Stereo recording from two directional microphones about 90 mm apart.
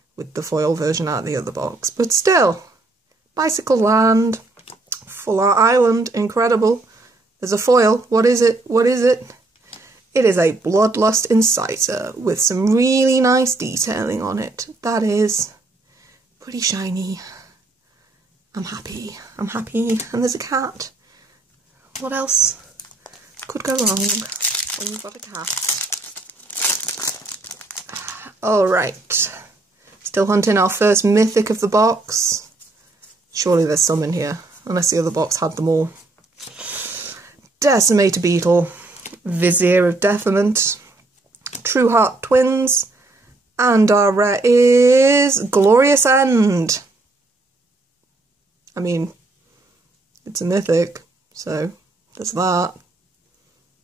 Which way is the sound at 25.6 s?
30° left (ahead or behind).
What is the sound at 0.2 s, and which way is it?
Speech, 35° right (ahead or behind).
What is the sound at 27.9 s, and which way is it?
Typewriter, 25° right (ahead or behind).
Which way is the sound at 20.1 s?
35° right (ahead or behind).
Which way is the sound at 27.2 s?
20° left (ahead or behind).